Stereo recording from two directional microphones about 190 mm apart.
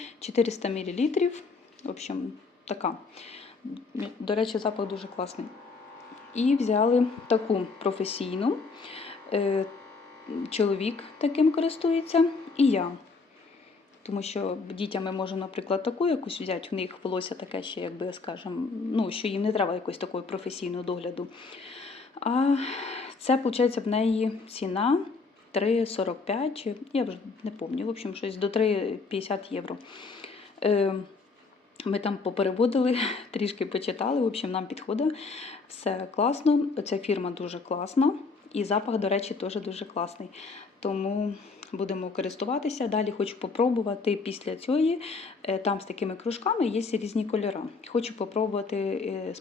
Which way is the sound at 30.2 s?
30° left (ahead or behind).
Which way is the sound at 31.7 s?
30° left (ahead or behind).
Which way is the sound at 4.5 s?
25° left (ahead or behind).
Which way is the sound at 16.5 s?
30° left (ahead or behind).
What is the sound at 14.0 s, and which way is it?
Speech, 35° left (ahead or behind).